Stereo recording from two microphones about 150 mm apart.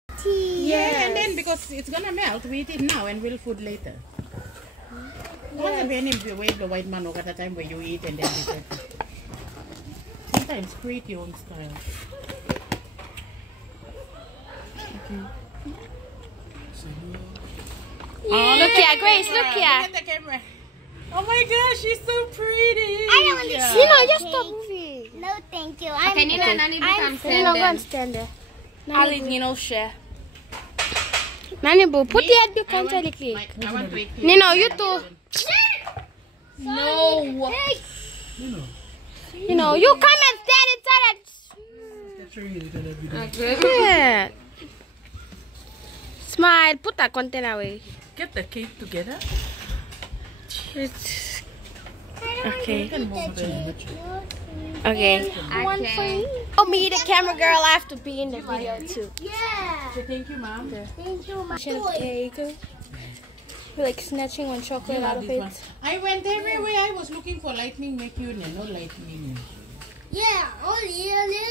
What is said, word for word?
Tea. Yeah, yes. And then because it's gonna melt, we eat it now and we'll food later. What's the benefit of the white man at the time where you eat and then you get it? Sometimes create your own style. Okay. Oh, look here, Grace, look here. Look at the camera. Oh my gosh, she's so pretty. I don't want to see. No, just stop moving. No, thank you. I'm okay, Nina, Nani become stand there. I'll eat, you know, share. Nani, bo, put the head behind the cake. Nino, you too. No. You know, you come and stand inside that. Yeah. Smile, put that container away. Get the cake together. It's okay. Okay. Okay. Oh, me, the camera girl, I have to be in the video too. Yeah. So thank you, Mom. Thank you, Mom. Cake. We're like snatching one chocolate yeah, out of it. One. I went everywhere. I was looking for lightning McQueen, no lightning. Yeah. Oh, yeah.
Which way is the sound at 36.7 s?
30° left (ahead or behind).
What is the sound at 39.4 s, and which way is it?
A child's voice, 40° left (ahead or behind).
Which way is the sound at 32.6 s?
55° left (ahead or behind).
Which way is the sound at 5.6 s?
50° right (ahead or behind).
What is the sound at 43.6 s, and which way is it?
A child's voice, 25° left (ahead or behind).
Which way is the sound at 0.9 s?
50° right (ahead or behind).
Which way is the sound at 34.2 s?
10° left (ahead or behind).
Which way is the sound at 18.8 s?
30° left (ahead or behind).